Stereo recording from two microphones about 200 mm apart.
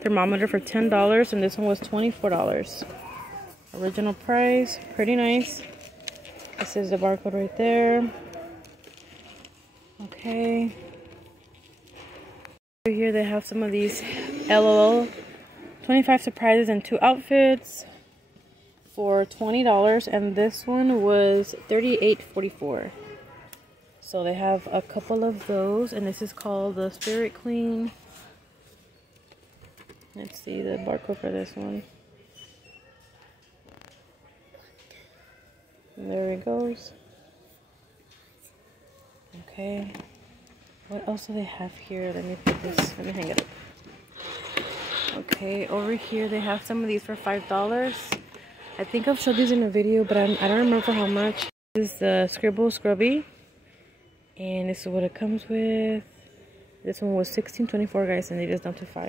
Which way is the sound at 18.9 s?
25° right (ahead or behind).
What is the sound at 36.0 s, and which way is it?
Speech, 25° right (ahead or behind).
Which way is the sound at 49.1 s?
30° right (ahead or behind).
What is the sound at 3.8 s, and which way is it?
Speech, 30° right (ahead or behind).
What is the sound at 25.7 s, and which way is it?
Speech, 5° right (ahead or behind).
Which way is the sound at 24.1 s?
35° right (ahead or behind).